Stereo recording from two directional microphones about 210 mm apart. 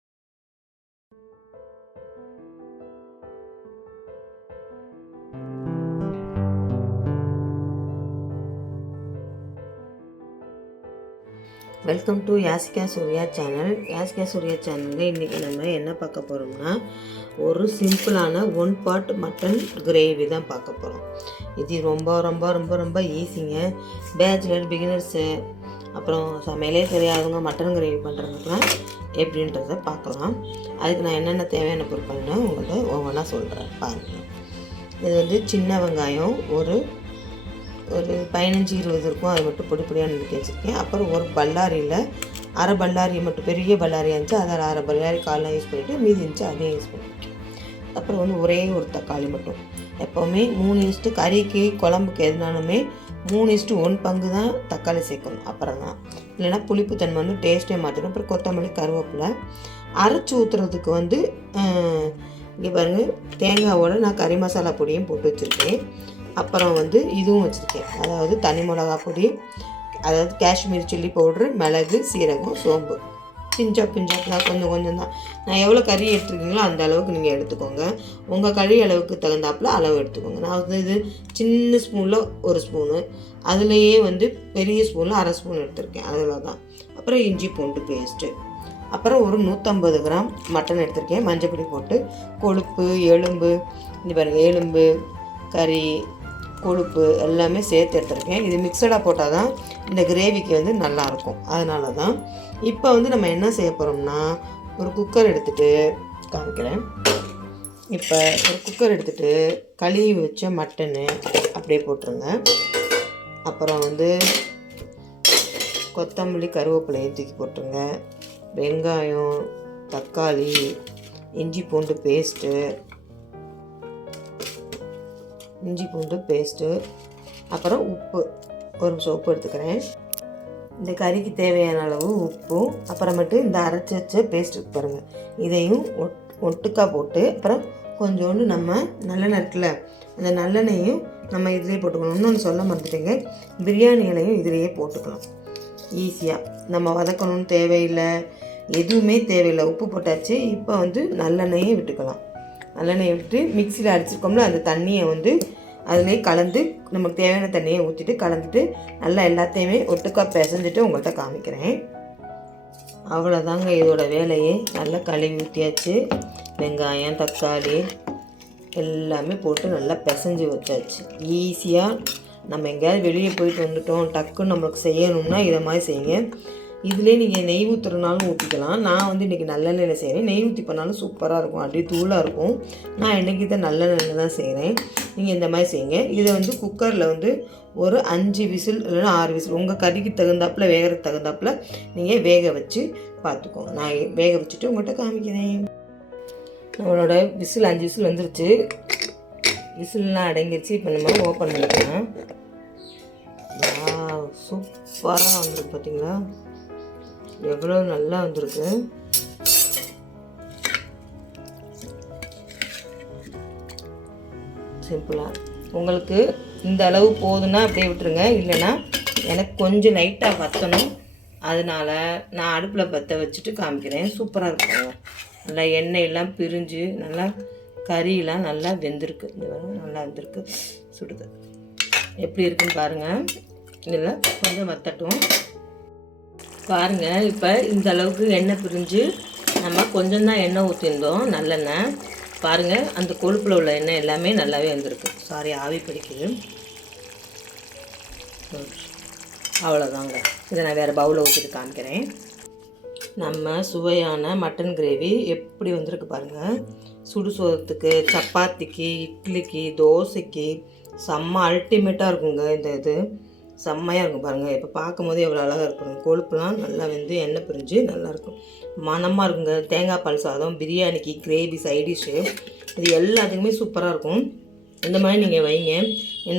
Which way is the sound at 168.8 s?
5° right (ahead or behind).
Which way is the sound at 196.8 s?
10° right (ahead or behind).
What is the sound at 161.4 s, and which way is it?
Speech, 10° right (ahead or behind).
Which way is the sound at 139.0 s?
15° right (ahead or behind).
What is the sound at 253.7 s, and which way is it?
Speech, 5° right (ahead or behind).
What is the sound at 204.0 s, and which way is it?
Typewriter, 5° right (ahead or behind).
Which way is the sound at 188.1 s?
25° right (ahead or behind).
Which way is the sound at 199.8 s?
10° right (ahead or behind).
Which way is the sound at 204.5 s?
5° right (ahead or behind).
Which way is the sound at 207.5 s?
5° right (ahead or behind).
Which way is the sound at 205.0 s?
Centre (ahead or behind).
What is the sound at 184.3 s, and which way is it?
Speech, 5° right (ahead or behind).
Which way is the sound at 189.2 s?
5° right (ahead or behind).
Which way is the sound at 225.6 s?
5° right (ahead or behind).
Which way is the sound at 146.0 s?
10° right (ahead or behind).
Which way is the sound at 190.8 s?
5° right (ahead or behind).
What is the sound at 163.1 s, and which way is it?
Speech, 5° right (ahead or behind).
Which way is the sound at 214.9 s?
Centre (ahead or behind).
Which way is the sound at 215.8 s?
10° right (ahead or behind).